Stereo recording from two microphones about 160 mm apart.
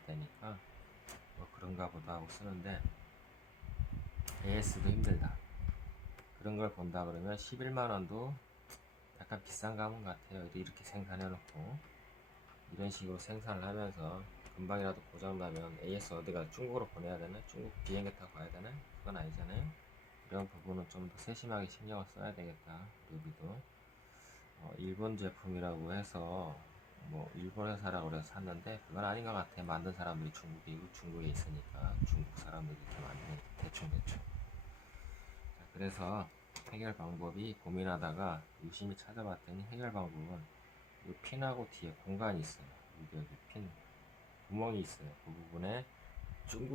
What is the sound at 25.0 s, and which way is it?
Speech, 15° right (ahead or behind).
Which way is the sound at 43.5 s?
15° right (ahead or behind).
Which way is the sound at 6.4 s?
20° right (ahead or behind).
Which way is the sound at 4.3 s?
20° right (ahead or behind).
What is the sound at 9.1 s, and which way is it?
Speech, 20° right (ahead or behind).